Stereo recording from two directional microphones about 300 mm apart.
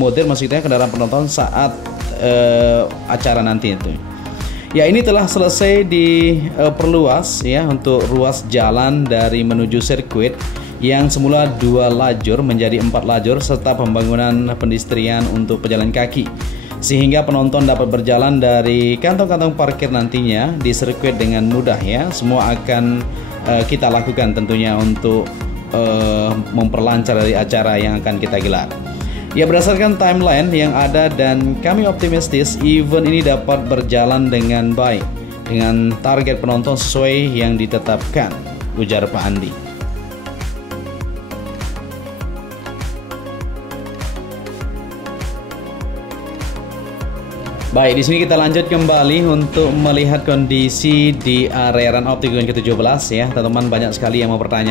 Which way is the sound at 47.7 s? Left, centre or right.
Left.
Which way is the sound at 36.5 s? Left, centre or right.
Left.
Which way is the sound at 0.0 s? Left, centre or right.
Left.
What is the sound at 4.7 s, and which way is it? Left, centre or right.
Speech, left.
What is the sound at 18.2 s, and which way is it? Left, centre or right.
Speech, left.